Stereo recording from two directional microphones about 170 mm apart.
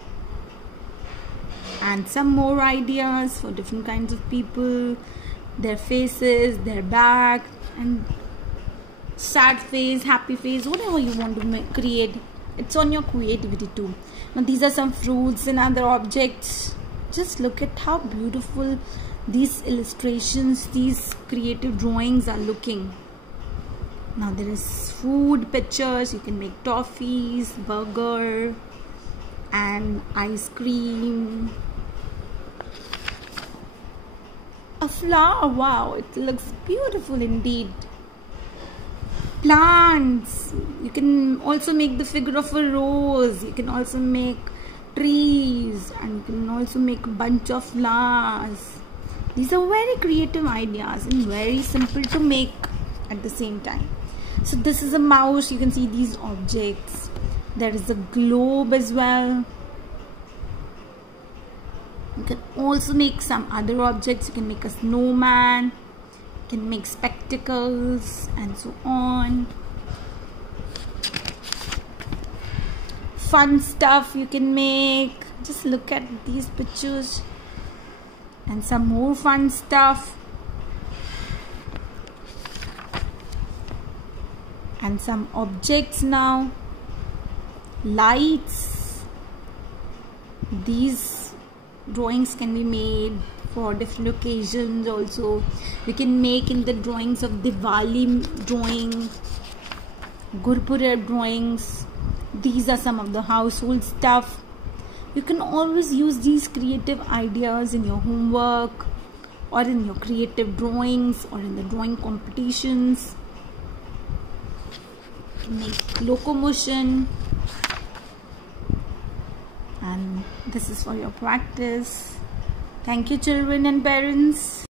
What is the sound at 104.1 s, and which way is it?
Speech, 25° right (ahead or behind).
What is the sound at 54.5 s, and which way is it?
A woman's voice, 30° right (ahead or behind).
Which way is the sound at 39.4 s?
30° right (ahead or behind).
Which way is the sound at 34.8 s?
25° right (ahead or behind).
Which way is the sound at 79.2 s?
25° right (ahead or behind).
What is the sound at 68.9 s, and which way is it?
A woman's voice, 25° right (ahead or behind).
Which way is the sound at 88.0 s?
30° right (ahead or behind).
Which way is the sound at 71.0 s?
20° right (ahead or behind).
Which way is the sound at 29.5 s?
25° right (ahead or behind).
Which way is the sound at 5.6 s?
25° right (ahead or behind).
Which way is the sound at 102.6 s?
25° right (ahead or behind).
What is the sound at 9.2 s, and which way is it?
A woman's voice, 30° right (ahead or behind).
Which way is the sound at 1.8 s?
30° right (ahead or behind).